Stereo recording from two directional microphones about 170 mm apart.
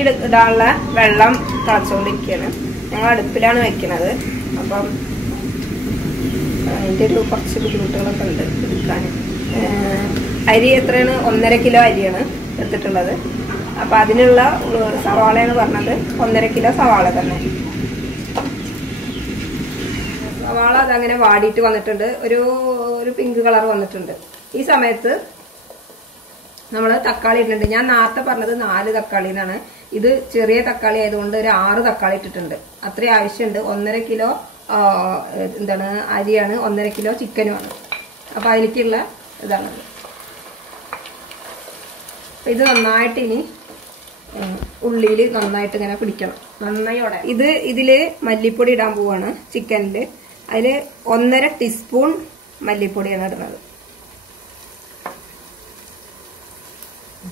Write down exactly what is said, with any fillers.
ഇടാനുള്ള വെള്ളം തിളച്ചുകൊണ്ടിരിക്കുകയാണ്. ഞങ്ങൾ അടുപ്പിലാണ് വെക്കുന്നത്. അപ്പം അതിൻ്റെ ഒരു കുറച്ച് ബുദ്ധിമുട്ടുകളൊക്കെ ഉണ്ട് എടുക്കാൻ. അരി എത്രയാണ്? ഒന്നര കിലോ അരിയാണ് എടുത്തിട്ടുള്ളത്. അപ്പം അതിനുള്ള സവാളയാണ് പറഞ്ഞത്. ഒന്നര കിലോ സവാള തന്നെ. സവാള അതങ്ങനെ വാടിയിട്ട് വന്നിട്ടുണ്ട്. ഒരു ഒരു പിങ്ക് കളർ വന്നിട്ടുണ്ട്. ഈ സമയത്ത് നമ്മൾ തക്കാളി ഇട്ടിട്ടുണ്ട്. ഞാൻ നേരത്തെ പറഞ്ഞത് നാല് തക്കാളി എന്നാണ്. ഇത് ചെറിയ തക്കാളി ആയതുകൊണ്ട് ഒരു ആറ് തക്കാളി ഇട്ടിട്ടുണ്ട്. അത്രയും ആവശ്യമുണ്ട്. ഒന്നര കിലോ എന്താണ് അരിയാണ്, ഒന്നര കിലോ ചിക്കനുമാണ്. അപ്പൊ അതിലേക്കുള്ള ഇതാണ്. ഇത് നന്നായിട്ട് ഇനി ഉള്ളിയിൽ നന്നായിട്ട് ഇങ്ങനെ പിടിക്കണം. നന്നായോടെ ഇത് ഇതില് മല്ലിപ്പൊടി ഇടാൻ പോവാണ്. ചിക്കനില് അതില് ഒന്നര ടീസ്പൂൺ മല്ലിപ്പൊടിയാണ് ഇടുന്നത്.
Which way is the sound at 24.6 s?
60° right (ahead or behind).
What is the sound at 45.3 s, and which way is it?
Speech, 60° right (ahead or behind).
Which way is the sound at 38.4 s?
60° right (ahead or behind).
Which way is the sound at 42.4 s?
60° right (ahead or behind).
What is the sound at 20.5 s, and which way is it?
A woman's voice, 55° right (ahead or behind).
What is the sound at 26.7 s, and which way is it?
A woman's voice, 65° right (ahead or behind).